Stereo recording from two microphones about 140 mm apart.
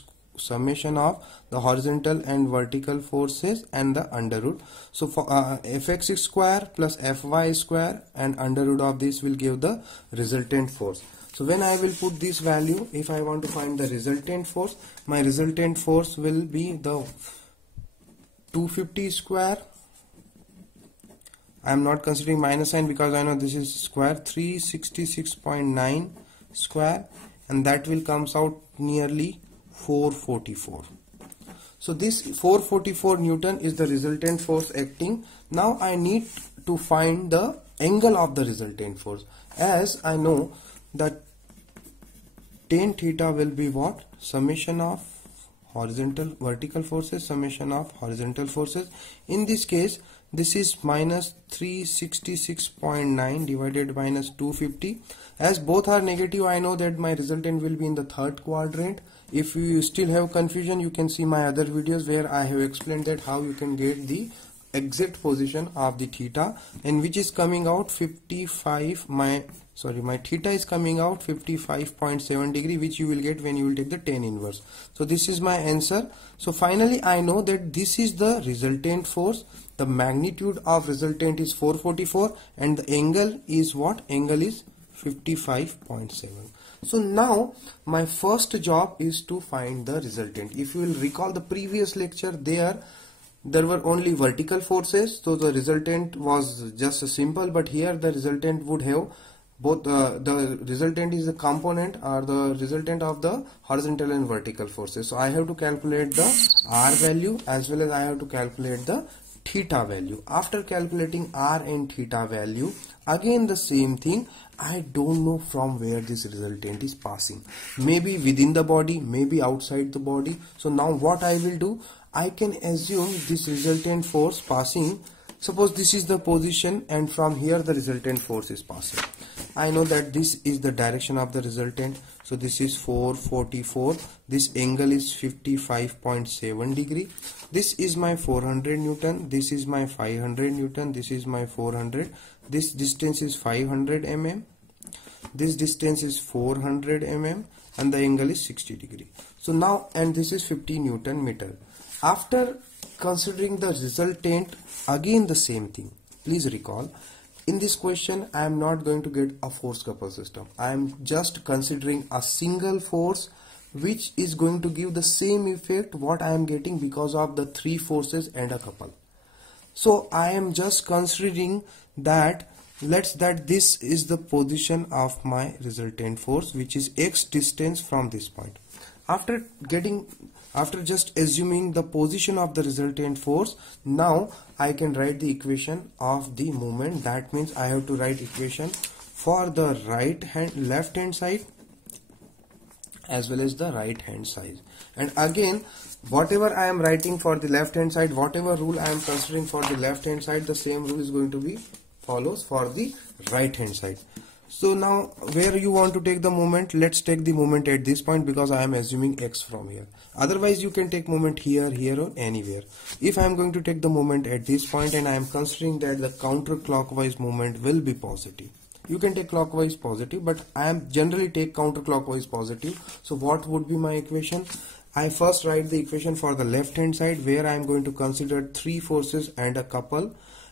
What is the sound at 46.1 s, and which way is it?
Speech, 50° left (ahead or behind).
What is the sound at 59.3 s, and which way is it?
Speech, 40° left (ahead or behind).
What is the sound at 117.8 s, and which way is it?
Speech, 35° left (ahead or behind).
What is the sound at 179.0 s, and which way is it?
Speech, 15° left (ahead or behind).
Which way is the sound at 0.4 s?
40° left (ahead or behind).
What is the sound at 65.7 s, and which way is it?
Speech, 35° left (ahead or behind).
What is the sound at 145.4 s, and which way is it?
Speech, 55° left (ahead or behind).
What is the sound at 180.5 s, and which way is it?
Speech, 50° left (ahead or behind).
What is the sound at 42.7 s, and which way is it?
Speech, 60° left (ahead or behind).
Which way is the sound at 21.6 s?
55° left (ahead or behind).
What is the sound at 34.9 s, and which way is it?
Speech, 40° left (ahead or behind).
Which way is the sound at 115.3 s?
30° left (ahead or behind).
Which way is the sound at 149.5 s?
40° left (ahead or behind).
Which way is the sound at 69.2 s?
45° left (ahead or behind).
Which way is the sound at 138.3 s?
55° left (ahead or behind).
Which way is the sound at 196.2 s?
20° left (ahead or behind).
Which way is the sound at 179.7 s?
30° left (ahead or behind).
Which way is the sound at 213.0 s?
60° left (ahead or behind).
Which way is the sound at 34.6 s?
15° left (ahead or behind).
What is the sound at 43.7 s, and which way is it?
Speech, 45° left (ahead or behind).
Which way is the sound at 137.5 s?
50° left (ahead or behind).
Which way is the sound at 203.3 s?
45° left (ahead or behind).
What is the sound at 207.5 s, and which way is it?
Speech, 65° left (ahead or behind).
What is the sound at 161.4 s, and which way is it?
Speech, 35° left (ahead or behind).